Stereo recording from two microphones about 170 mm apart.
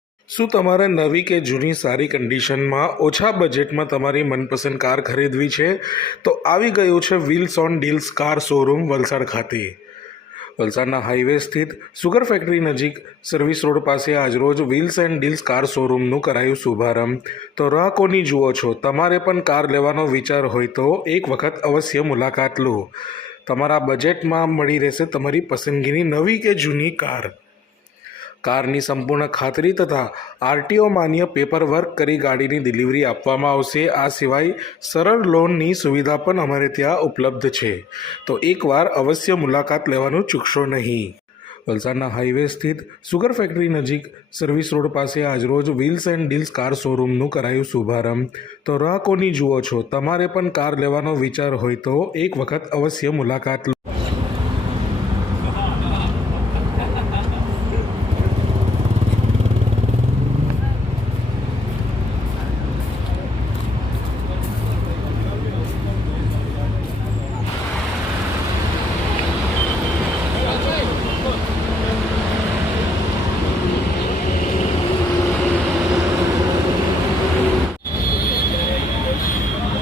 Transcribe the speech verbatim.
શું તમારે નવી કે જૂની સારી કન્ડિશનમાં ઓછા બજેટમાં તમારી મનપસંદ કાર ખરીદવી છે? તો આવી ગયું છે wheels on deals car showroom Valsad ખાતે. વલસાડના હાઈવે સ્થિત સુગર ફેક્ટરી નજીક સર્વિસ રોડ પાસે આજરોજ વ્હીલ્સ એન્ડ ડીલ્સ કાર શોરૂમનું કરાયું શુભારંભ. તો રાહ કોની જુઓ છો? તમારે પણ કાર લેવાનો વિચાર હોય તો એક વખત અવશ્ય મુલાકાત લો. તમારા બજેટમાં મળી રહેશે તમારી પસંદગીની નવી કે જૂની કાર. કારની સંપૂર્ણ ખાતરી તથા આરટીઓ માન્ય પેપર વર્ક કરી ગાડીની ડિલિવરી આપવામાં આવશે. આ સિવાય સરળ લોનની સુવિધા પણ અમારે ત્યાં ઉપલબ્ધ છે. તો એકવાર અવશ્ય મુલાકાત લેવાનું ચૂકશો નહીં. વલસાડના હાઈવે સ્થિત સુગર ફેક્ટરી નજીક સર્વિસ રોડ પાસે આજરોજ વ્હીલ્સ એન્ડ ડીલ્સ કાર શોરૂમનું કરાયું શુભારંભ. તો રાહ કોની જુઓ છો? તમારે પણ કાર લેવાનો વિચાર હોય તો એક વખત અવશ્ય મુલાકાત લો.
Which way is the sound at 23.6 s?
30° left (ahead or behind).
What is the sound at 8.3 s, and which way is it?
Speech, 20° left (ahead or behind).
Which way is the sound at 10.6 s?
25° left (ahead or behind).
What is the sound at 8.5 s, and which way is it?
Speech, centre (ahead or behind).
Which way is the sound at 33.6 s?
25° left (ahead or behind).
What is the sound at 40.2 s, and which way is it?
Speech, 25° left (ahead or behind).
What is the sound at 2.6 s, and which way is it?
Speech, centre (ahead or behind).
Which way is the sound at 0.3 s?
35° left (ahead or behind).